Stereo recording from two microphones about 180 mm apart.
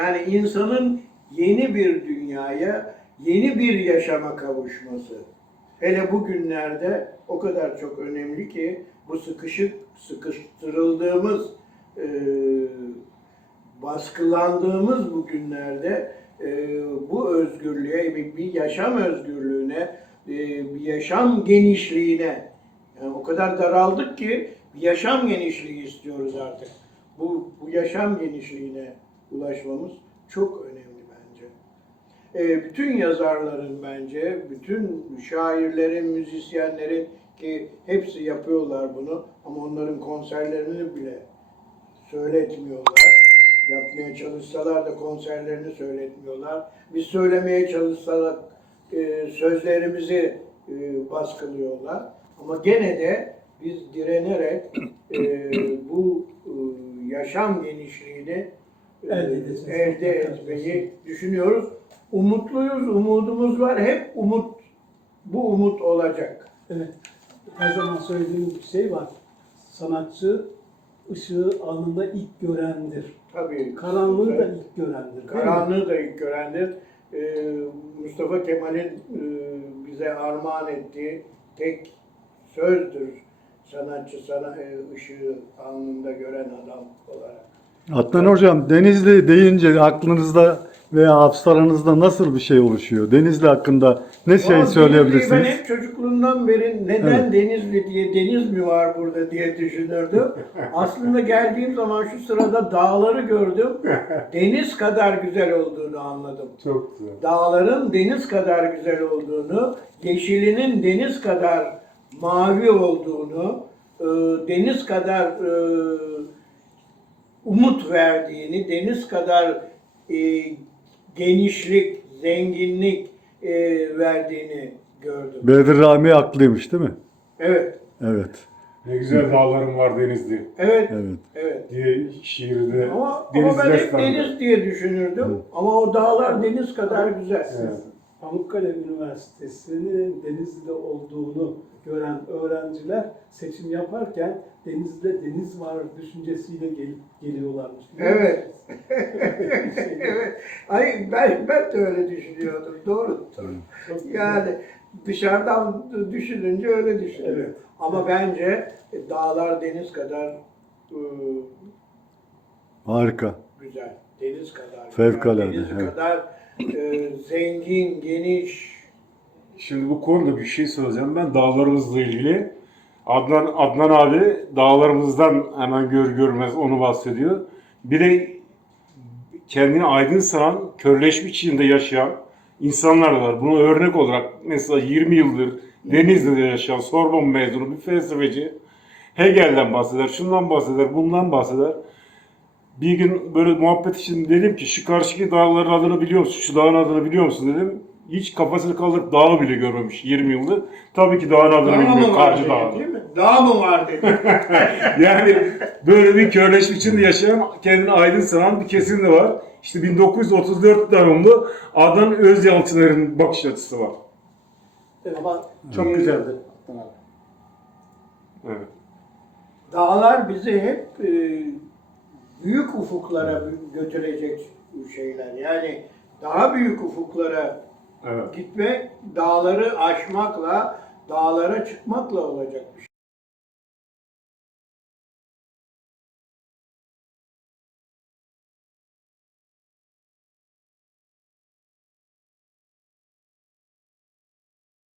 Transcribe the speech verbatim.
Yani insanın yeni bir dünyaya, yeni bir yaşama kavuşması. Hele bugünlerde o kadar çok önemli ki bu sıkışık, sıkıştırıldığımız, e, baskılandığımız bugünlerde e, bu özgürlüğe, bir, bir yaşam özgürlüğüne, e, bir yaşam genişliğine, yani o kadar daraldık ki bir yaşam genişliği istiyoruz artık. Bu, bu yaşam genişliğine ulaşmamız çok önemli bence. E, bütün yazarların bence, bütün şairlerin, müzisyenlerin ki hepsi yapıyorlar bunu ama onların konserlerini bile söyletmiyorlar. Yapmaya çalışsalar da konserlerini söyletmiyorlar. Biz söylemeye çalışsalar e, sözlerimizi e, baskılıyorlar. Ama gene de biz direnerek e, bu e, yaşam genişliğini e, elde, elde etmeyi düşünüyoruz. Umutluyuz, umudumuz var. Hep umut, bu umut olacak. Evet. Her zaman söylediğim bir şey var. Sanatçı ışığı alnında ilk görendir. Tabii. Karanlığı da ilk görendir. Karanlığı da ilk görendir. Ee, Mustafa Kemal'in e, bize armağan ettiği tek sözdür. Sanatçı sana e, ışığı alnında gören adam olarak. Adnan Hocam, Denizli deyince aklınızda veya hafızalarınızda nasıl bir şey oluşuyor? Denizli hakkında ne şey Ama söyleyebilirsiniz? Ben hep çocukluğumdan beri neden evet. Denizli diye, deniz mi var burada diye düşünürdüm. Aslında geldiğim zaman şu sırada dağları gördüm. Deniz kadar güzel olduğunu anladım. Çok güzel. Dağların deniz kadar güzel olduğunu, yeşilinin deniz kadar mavi olduğunu, deniz kadar umut verdiğini, deniz kadar genişlik, zenginlik e, verdiğini gördüm. Bedir Rami haklıymış değil mi? Evet. Evet. Ne güzel dağlarım var Denizli. Evet. Evet. Evet. Diye şiirde ama, deniz ama ben hep deniz diye düşünürdüm. Evet. Ama o dağlar deniz kadar güzel. Evet. Pamukkale Üniversitesi'nin Denizli'de olduğunu gören öğrenciler seçim yaparken Denizli'de deniz var düşüncesiyle gel geliyorlarmış. Evet. Evet. Ay ben ben de öyle düşünüyordum. Doğru. Yani dışarıdan düşününce öyle düşünüyor. Evet. Ama bence dağlar deniz kadar ıı, harika. Güzel. Deniz kadar. Fevkalade. Deniz evet. kadar e, zengin, geniş. Şimdi bu konuda bir şey söyleyeceğim ben dağlarımızla ilgili. Adnan Adnan abi dağlarımızdan hemen gör görmez onu bahsediyor. Bir de kendini aydın sanan, körleşmiş içinde yaşayan insanlar var. Buna örnek olarak mesela yirmi yıldır Denizli'de yaşayan Sorbonne mezunu bir felsefeci Hegel'den bahseder, şundan bahseder, bundan bahseder. Bir gün böyle muhabbet için dedim ki şu karşıki dağların adını biliyor musun, şu dağın adını biliyor musun dedim. Hiç kafasını kaldırıp dağı bile görmemiş yirmi yıldır. Tabii ki dağın adını bilmiyor, Karcı Dağı. Değil mi? Dağ mı var dedi. Yani böyle bir körleşme içinde yaşayan, kendini aydın sanan bir kesim de var. İşte bin dokuz yüz otuz dört doğumlu Adnan Özyalçıner'in bakış açısı var. Evet, ama çok hmm. güzeldi. Evet. Dağlar bizi hep e, büyük ufuklara götürecek şeyler. Yani daha büyük ufuklara evet. gitmek, dağları aşmakla, dağlara çıkmakla olacak bir şey.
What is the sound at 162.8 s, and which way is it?
A man's voice, 5° left (ahead or behind).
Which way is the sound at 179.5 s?
Centre (ahead or behind).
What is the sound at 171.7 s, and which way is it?
Speech, 35° right (ahead or behind).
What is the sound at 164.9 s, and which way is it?
A man's voice, 5° left (ahead or behind).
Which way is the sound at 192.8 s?
5° right (ahead or behind).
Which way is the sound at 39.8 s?
5° left (ahead or behind).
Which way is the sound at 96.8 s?
10° right (ahead or behind).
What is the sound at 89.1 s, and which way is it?
A man's voice, centre (ahead or behind).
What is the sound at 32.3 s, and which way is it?
Speech, centre (ahead or behind).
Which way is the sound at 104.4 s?
10° right (ahead or behind).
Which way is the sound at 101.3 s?
10° right (ahead or behind).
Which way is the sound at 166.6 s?
5° left (ahead or behind).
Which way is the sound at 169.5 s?
65° right (ahead or behind).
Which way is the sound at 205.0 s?
65° right (ahead or behind).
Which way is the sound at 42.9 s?
70° right (ahead or behind).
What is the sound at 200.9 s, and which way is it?
Speech, centre (ahead or behind).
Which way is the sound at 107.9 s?
10° right (ahead or behind).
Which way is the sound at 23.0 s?
5° left (ahead or behind).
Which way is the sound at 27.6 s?
5° left (ahead or behind).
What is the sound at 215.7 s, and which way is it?
A man's voice, 20° left (ahead or behind).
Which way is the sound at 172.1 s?
10° right (ahead or behind).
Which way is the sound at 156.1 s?
10° right (ahead or behind).